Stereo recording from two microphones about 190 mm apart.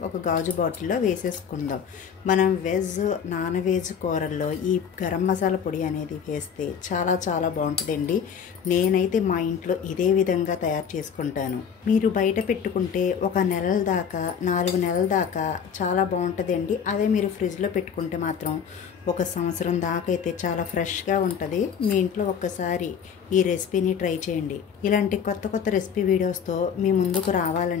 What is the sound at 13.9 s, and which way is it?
Speech, 45° left (ahead or behind).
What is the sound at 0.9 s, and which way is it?
A woman's voice, 45° left (ahead or behind).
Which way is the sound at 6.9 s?
40° left (ahead or behind).